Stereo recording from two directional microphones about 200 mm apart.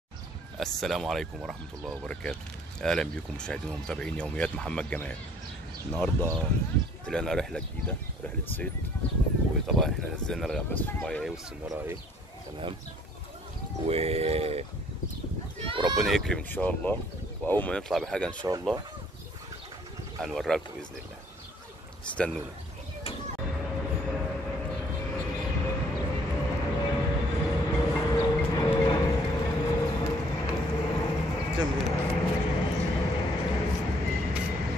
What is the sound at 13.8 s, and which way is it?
Speech, 30° right (ahead or behind).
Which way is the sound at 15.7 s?
20° right (ahead or behind).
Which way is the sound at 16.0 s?
Centre (ahead or behind).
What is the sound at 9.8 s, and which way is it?
Speech, centre (ahead or behind).